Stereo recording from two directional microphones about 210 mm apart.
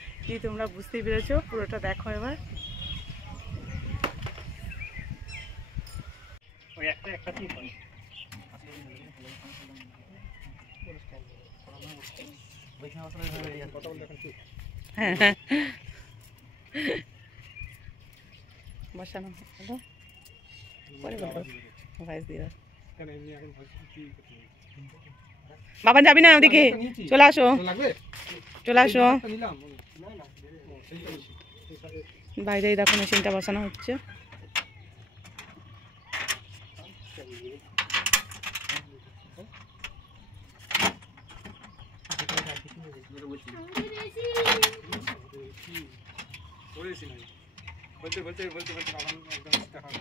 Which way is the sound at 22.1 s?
Centre (ahead or behind).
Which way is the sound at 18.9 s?
5° right (ahead or behind).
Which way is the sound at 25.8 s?
5° right (ahead or behind).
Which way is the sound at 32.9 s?
Centre (ahead or behind).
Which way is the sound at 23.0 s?
45° left (ahead or behind).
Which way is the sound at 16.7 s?
5° right (ahead or behind).